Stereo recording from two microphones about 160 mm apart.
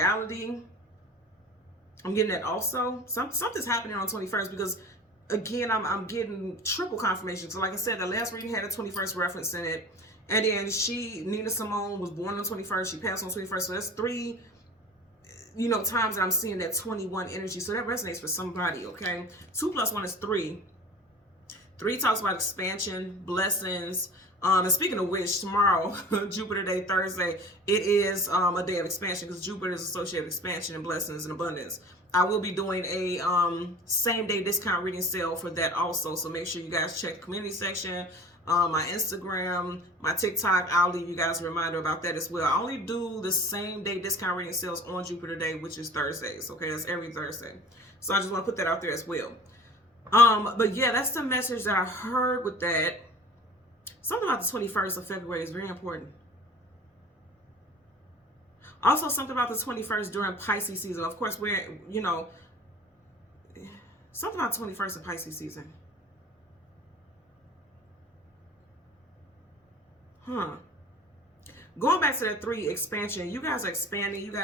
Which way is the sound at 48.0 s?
15° left (ahead or behind).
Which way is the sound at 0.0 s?
15° left (ahead or behind).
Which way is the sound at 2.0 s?
15° left (ahead or behind).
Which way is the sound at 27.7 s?
20° left (ahead or behind).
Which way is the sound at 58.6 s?
15° left (ahead or behind).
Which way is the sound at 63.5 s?
15° left (ahead or behind).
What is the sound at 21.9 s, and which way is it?
Speech, 15° left (ahead or behind).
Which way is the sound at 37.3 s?
15° left (ahead or behind).